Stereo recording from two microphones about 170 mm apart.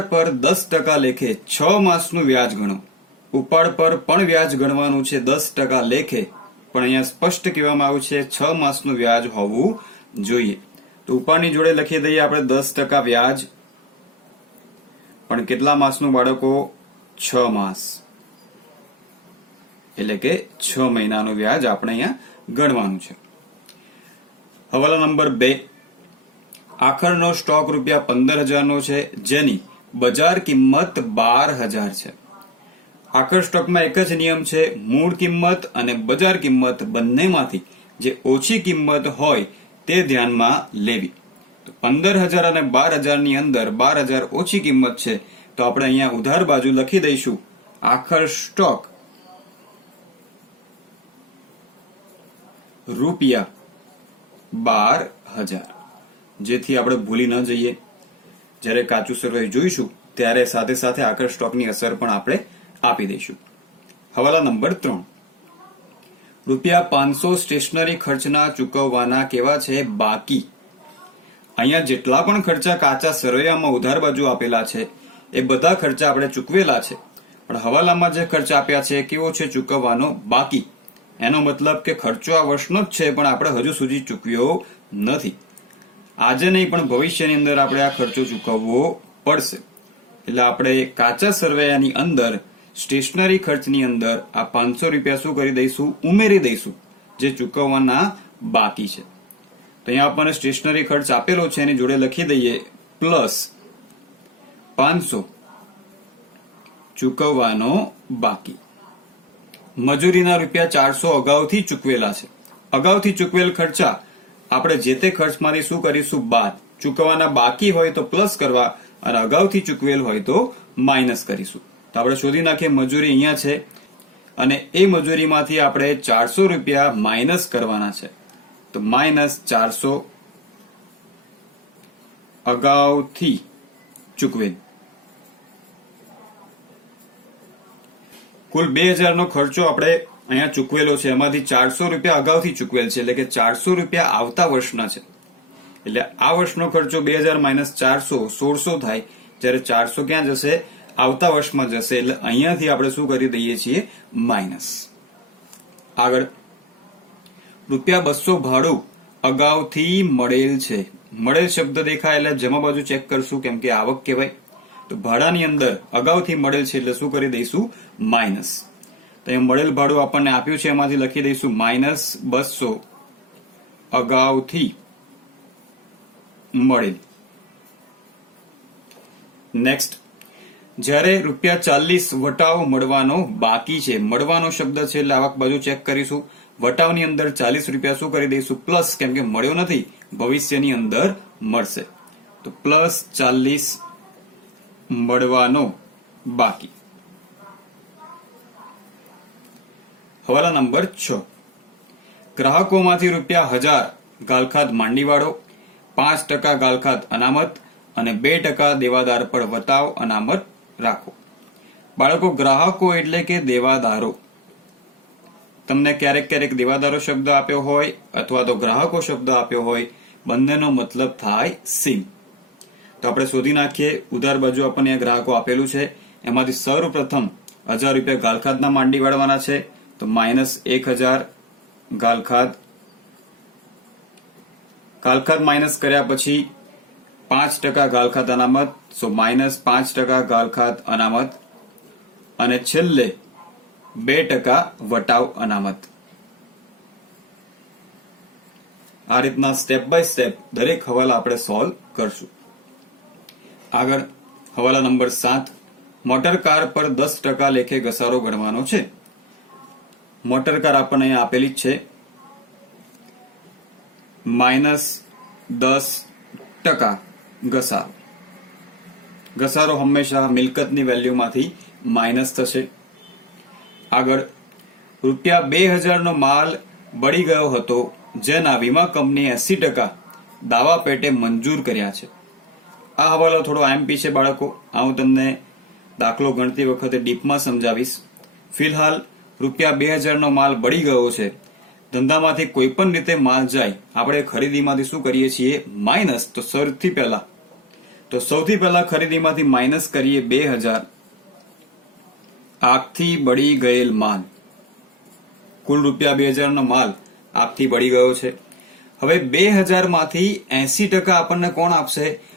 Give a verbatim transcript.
પર દસ ટકા લેખે છ માસનું વ્યાજ ગણો. ઉપાડ પર પણ વ્યાજ ગણવાનું છે દસ ટકા લેખે, પણ અહીંયા સ્પષ્ટ કહેવામાં આવ્યું છે છ માસનું વ્યાજ હોવું જોઈએ. તો ઉપાડની જોડે લખી દઈએ આપણે દસ ટકા વ્યાજ, પણ કેટલા માસનું બાળકો? છ માસ, એટલે કે છ મહિનાનું વ્યાજ આપણે અહીંયા ગણવાનું છે. હવાલા નંબર બે, આખરનો સ્ટોક રૂપિયા પંદર હજાર નો છે, જેની બજાર કિંમત બાર હજાર છે. આખર સ્ટોકમાં એક જ નિયમ છે, મૂળ કિંમત અને બજાર કિંમત બંનેમાંથી જે ઓછી કિંમત હોય તે ધ્યાનમાં લેવી. તો પંદર હજાર અને બાર હજાર ની અંદર બાર હજાર ઓછી કિંમત છે, તો આપણે અહીંયા ઉધાર બાજુ લખી દઈશું આખર સ્ટોક રૂપિયા બાર હજાર, જેથી આપણે ભૂલી ન જઈએ. જ્યારે કાચું સરવાઈ જોઈશું ત્યારે સાથે સાથે આખર સ્ટોકની અસર પણ આપણે આપી દઈશું. હવાલા નંબર ત્રણ, રૂપિયા પાંચસો સ્ટેશનરી ખર્ચના ચૂકવવાના કેવા છે? બાકી. અહીંયા જેટલા પણ ખર્ચા કાચા સરવૈયામાં ઉધાર બાજુ આપેલા છે એ બધા ખર્ચા આપણે ચૂકવેલા છે, પણ હવાલામાં જે ખર્ચ આપ્યા છે કેવો છે? ચૂકવવાનો બાકી. એનો મતલબ કે ખર્ચો આ વર્ષનો જ છે, પણ આપણે હજુ સુધી ચૂકવ્યો નથી. આજે નહીં પણ ભવિષ્યની અંદર આપણે આ ખર્ચો ચૂકવવો પડશે. એટલે આપણે કાચા સરવૈયાની અંદર સ્ટેશનરી ખર્ચની અંદર આ પાંચસો રૂપિયા શું કરી દઈશું? ઉમેરી દઈશું, જે ચૂકવવાના બાકી છે. તો અહીંયા આપણને સ્ટેશનરી ખર્ચ આપેલો છે એની જોડે લખી દઈએ પ્લસ પાંચસો ચૂકવવાનો બાકી. મજૂરીના રૂપિયા ચારસો અગાઉથી ચૂકવેલા છે. અગાઉથી ચૂકવેલ ખર્ચા આપણે જે તે ખર્ચમાંથી શું કરીશું? બાદ. ચૂકવવાના બાકી હોય તો પ્લસ કરવા અને અગાઉથી ચૂકવેલ હોય તો માઇનસ કરીશું. તો આપણે શોધી નાખીએ મજૂરી અહીંયા છે અને એ મજૂરીમાંથી આપણે ચારસો રૂપિયા માઇનસ કરવાના છે. તો માઇનસ ચારસો અગાઉથી ચૂકવેલ. કુલ બે હજાર નો ખર્ચો આપણે અહીંયા ચૂકવેલો છે, એમાંથી ચારસો રૂપિયા અગાઉથી ચૂકવેલ છે, એટલે કે ચારસો રૂપિયા આવતા વર્ષના છે. એટલે આ વર્ષનો ખર્ચો બે હજાર માઇનસ ચારસો સોળસો થાય, જ્યારે ચારસો ક્યાં જશે? આવતા વર્ષમાં જશે. એટલે અહીંયાથી આપણે શું કરી દઈએ છીએ? માઇનસ. આગળ, રૂપિયા બસો ભાડું અગાઉથી મળેલ છે. મળેલ શબ્દ દેખાય એટલે જમા બાજુ ચેક કરશું, કેમ કે આવક કહેવાય. તો ભાડાની અંદર અગાઉથી મળેલ છે એટલે શું કરી દઈશું? માઇનસ. તો અહીંયા મળેલ ભાડું આપણને આપ્યું છે, એમાંથી લખી દઈશું માઇનસ બસો અગાઉથી મળે. નેક્સ્ટ, જ્યારે રૂપિયા ચાલીસ વટાવ મળવાનો બાકી છે, મળવાનો શબ્દ છે એટલે આવક બાજુ ચેક કરીશું. વટાવની અંદર ચાલીસ રૂપિયા શું કરી દઈશું? પ્લસ, કેમ કે મળ્યો નથી, ભવિષ્યની અંદર મળશે તો પ્લસ ચાલીસ મળવાનો બાકી. હવાલા નંબર છ, ગ્રાહકોમાંથી રૂપિયા હજાર ગાલખાત માંડીવાળો, પાંચ ટકા ગાલખાત અનામત અને બે ટકા દેવાદાર પર વટાવ અનામત રાખો. બાળકો, ગ્રાહકો એટલે કે દેવાદારો. તમને ક્યારેક ક્યારેક દેવાદારો શબ્દ આપ્યો હોય અથવા તો ગ્રાહકો શબ્દ આપ્યો હોય, બંનેનો મતલબ થાય સેમ. તો આપણે શોધી નાખીએ. ઉધાર બાજુ આપણને ગ્રાહકો આપેલું છે, એમાંથી સર્વપ્રથમ હજાર રૂપિયા ગાલખાતના માંડી વાળવાના છે તો માઇનસ એક હજાર ગાલખાત. ગાલખાત માઇનસ કર્યા પછી પાંચ ટકા ગાલખાત અનામત, સો માઇનસ પાંચ ટકા ગાલખાત અનામત અને છેલ્લે બે ટકા વટાવ અનામત. આ રીતના સ્ટેપ બાય સ્ટેપ દરેક હવાલા આપણે સોલ્વ કરશું. આગળ હવાલા નંબર સાત, મોટર કાર પર દસ ટકા લેખે ઘસારો ગણવાનો છે. મોટર કાર આપણને અહીંયા આપેલી જ છે, માઇનસ દસ ટકા ઘસારો. ઘસારો હંમેશા મિલકતની વેલ્યુમાંથી માઇનસ થશે. આગળ, રૂપિયા બે હજાર નો માલ બળી ગયો હતો જેના વીમા કંપનીએ એસી ટકા દાવા પેટે મંજૂર કર્યા છે. આ હવાલો થોડો આઈએમપી છે બાળકો, આ હું તમને દાખલો ગણતી વખતે ડીપમાં સમજાવીશ. ફિલહાલ રૂપિયા બે હજાર નો માલ બળી ગયો છે, ધંધામાંથી કોઈ પણ રીતે માલ જાય, આપણે ખરીદીમાંથી શું કરીએ છીએ? માઇનસ. તો સૌથી પહેલા તો સૌથી પહેલા ખરીદીમાંથી માઇનસ કરીએ બે હજાર. આગથી બળી ગયેલ માલ, કુલ રૂપિયા બે હજાર નો માલ આગથી બળી ગયો છે. હવે બે હજાર માંથી એસી ટકા આપણને કોણ આપશે?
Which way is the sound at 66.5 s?
45° left (ahead or behind).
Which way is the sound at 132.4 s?
45° left (ahead or behind).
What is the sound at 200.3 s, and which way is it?
Speech, 45° left (ahead or behind).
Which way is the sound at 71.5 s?
40° left (ahead or behind).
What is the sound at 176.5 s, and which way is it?
Speech, 45° left (ahead or behind).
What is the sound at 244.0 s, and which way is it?
A man's voice, 45° left (ahead or behind).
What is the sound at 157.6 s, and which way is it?
Speech, 40° left (ahead or behind).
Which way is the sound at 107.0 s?
45° left (ahead or behind).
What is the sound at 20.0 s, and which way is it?
Speech, 50° left (ahead or behind).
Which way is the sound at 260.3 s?
50° left (ahead or behind).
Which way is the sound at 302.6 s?
50° left (ahead or behind).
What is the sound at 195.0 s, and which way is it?
Speech, 40° left (ahead or behind).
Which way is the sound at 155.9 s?
45° left (ahead or behind).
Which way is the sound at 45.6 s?
40° left (ahead or behind).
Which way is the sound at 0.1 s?
45° left (ahead or behind).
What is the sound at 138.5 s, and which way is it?
Speech, 45° left (ahead or behind).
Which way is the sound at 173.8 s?
40° left (ahead or behind).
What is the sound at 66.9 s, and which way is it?
Speech, 45° left (ahead or behind).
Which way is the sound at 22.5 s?
45° left (ahead or behind).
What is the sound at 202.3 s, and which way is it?
Speech, 40° left (ahead or behind).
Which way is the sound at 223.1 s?
45° left (ahead or behind).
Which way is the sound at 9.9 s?
45° left (ahead or behind).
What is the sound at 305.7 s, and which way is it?
Speech, 50° left (ahead or behind).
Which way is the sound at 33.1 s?
45° left (ahead or behind).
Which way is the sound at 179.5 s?
45° left (ahead or behind).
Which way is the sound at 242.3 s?
50° left (ahead or behind).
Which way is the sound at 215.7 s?
40° left (ahead or behind).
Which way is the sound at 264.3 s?
45° left (ahead or behind).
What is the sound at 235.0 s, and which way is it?
A man's voice, 50° left (ahead or behind).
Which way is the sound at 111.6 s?
45° left (ahead or behind).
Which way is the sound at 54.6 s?
45° left (ahead or behind).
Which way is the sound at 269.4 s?
50° left (ahead or behind).